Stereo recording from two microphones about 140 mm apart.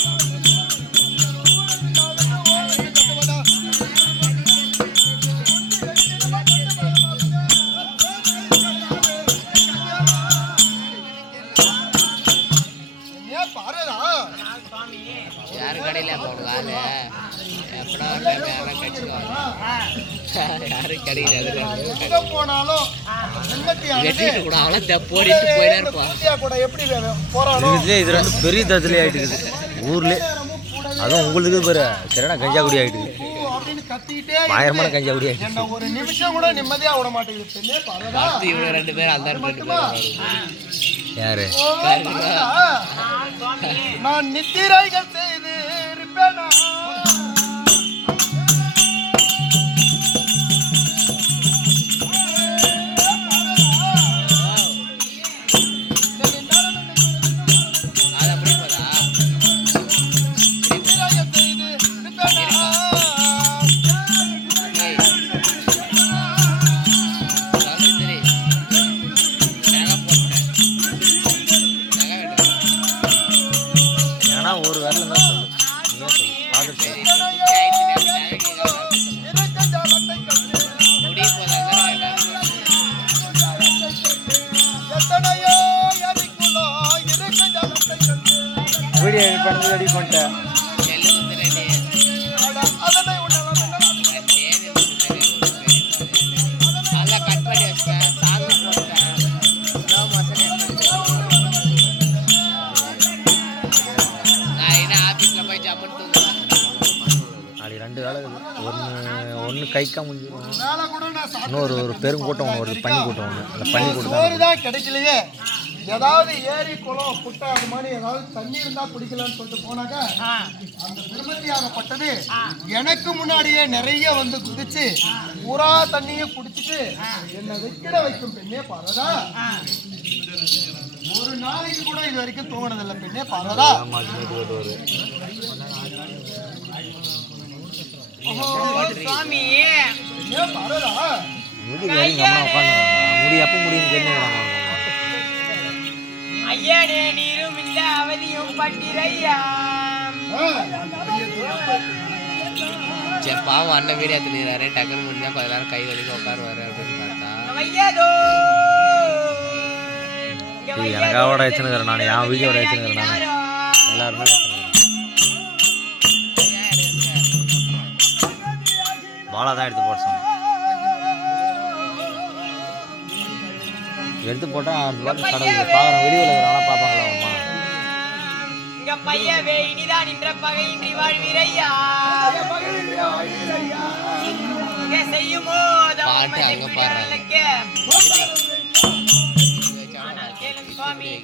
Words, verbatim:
யாரு கடையில போடுவாங்க எப்படா யாரு கடையில போனாலும் கூட அவளை போடிட்டு போயிட்டே இருப்பான். எப்படி இது ரெண்டு பெரிய தத்துலேயே ஆயிட்டு இருக்குது ஊர்ல. அதுவும் உங்களுக்கு பாரு சரியான கஞ்சா குடி ஆயிட்டு பயங்கரமான கஞ்சா குடி ஆயிட்டு. ஒரு நிமிஷம் கூட நிம்மதியா விட மாட்டேங்குது. ரெண்டு பேரும் அந்த யாரு நான் நித்திரைகள் செய்து இருப்பேனா ஒரு வேலை தான் வீடியோ எடிட் பண்ணி ரெடி பண்ணிட்டேன். ரெண்டு வேலை ஒன்று ஒன்று கைக்கா முடிஞ்சிடும். இன்னொரு ஒரு பெருங்கூட்டம் ஒன்று ஒரு பனி கூட்டம் ஒன்று அந்த பனி கூட்டம் தான் கிடைக்கலையே. ஏதாவது ஏரி குளம் குட்டை அது மாதிரி ஏதாவது தண்ணி இருந்தா குடிக்கலான்னு சொல்லிட்டு போனாக்கா அந்த திருமதியாகப்பட்டது எனக்கு முன்னாடியே நிறைய வந்து குதிச்சு புறா தண்ணியை குடிச்சிட்டு என்னை வைக்கிட வைக்கும் பெண்ணே பாரதா. ஒரு நாளைக்கு கூட இது வரைக்கும் தூங்கினதில்லை பெண்ணே பாரதா. சுவாமி முடியப்ப முடியும் ஐயனே நீரும் இல்ல அவதியும் பட்டிரையா. பாவம் அண்ணன் வீடியோ தெரியுறாரு டக்குன்னு முடிஞ்சா கொஞ்ச நேரம் கை வலிக்க உட்காருவாரு அப்படின்னு பார்த்தா எனக்காவோட வச்சுருக்கிறேன் நான் என் வீடியோட வச்சுருக்கிறேன் நான் எல்லாருமே பாலா தான் எடுத்து போட சொன்னேன். எடுத்து போட்டா அந்த பாட்டு கடவுள் பாக்குறேன் வெளியூர்ல இருக்கிறவங்க பாப்பாங்களா அம்மா இங்க பையவே இனிதான் நின்ற பகையின்றி வாழ்வீரையா இங்க செய்யுமோ பாட்டு அங்க பாடுறாங்க. கேளுங்க சுவாமி.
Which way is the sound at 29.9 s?
25° left (ahead or behind).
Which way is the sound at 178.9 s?
5° right (ahead or behind).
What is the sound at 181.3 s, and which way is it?
Speech, 10° right (ahead or behind).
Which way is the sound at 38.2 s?
90° left.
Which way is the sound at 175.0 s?
Centre (ahead or behind).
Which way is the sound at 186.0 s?
90° left.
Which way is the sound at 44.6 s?
Centre (ahead or behind).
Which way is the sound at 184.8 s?
15° right (ahead or behind).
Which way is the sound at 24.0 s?
90° left.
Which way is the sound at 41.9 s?
90° left.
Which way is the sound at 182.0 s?
25° right (ahead or behind).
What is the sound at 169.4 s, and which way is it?
Music, centre (ahead or behind).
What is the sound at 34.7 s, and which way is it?
A man's voice, 30° left (ahead or behind).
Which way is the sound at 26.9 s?
20° left (ahead or behind).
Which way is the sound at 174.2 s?
25° left (ahead or behind).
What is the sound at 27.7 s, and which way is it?
Speech, centre (ahead or behind).